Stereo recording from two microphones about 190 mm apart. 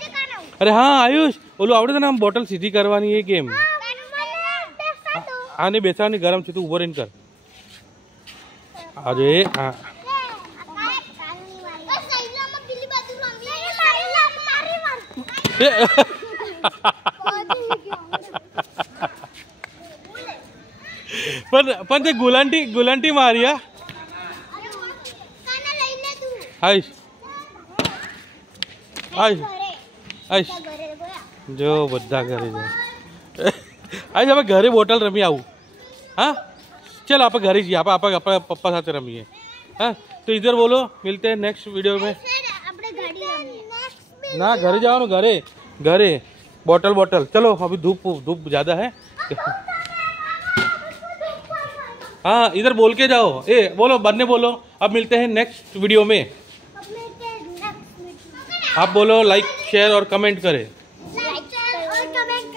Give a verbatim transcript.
अरे हाँ आयुष ओलू आवड़े तने बोटल सीधी करवानी है केम हाँ नहीं बेसानी गरम छे तू उभो रहीने कर अरे हाँ पण पण ते गुलांटी गुलांटी मारिया आयुष आयुष आयुष जो बधा घरे जाए आयुष आप घरे बोटल रमी आऊ हाँ चल आप घरे जी आप अपने पप्पा साथ रमीए हाँ तो इधर बोलो मिलते हैं नेक्स्ट वीडियो में ना घरे जाओ ना घरे घरे बोतल बोतल चलो अभी धूप धूप ज्यादा है हाँ इधर बोल के जाओ ए बोलो बनने बोलो अब मिलते हैं नेक्स्ट वीडियो में आप बोलो लाइक शेयर और कमेंट करें।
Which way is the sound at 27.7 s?
30° left (ahead or behind).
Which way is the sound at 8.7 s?
5° right (ahead or behind).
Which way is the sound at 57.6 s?
10° left (ahead or behind).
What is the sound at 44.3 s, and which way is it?
Speech, 25° right (ahead or behind).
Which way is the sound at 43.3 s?
15° left (ahead or behind).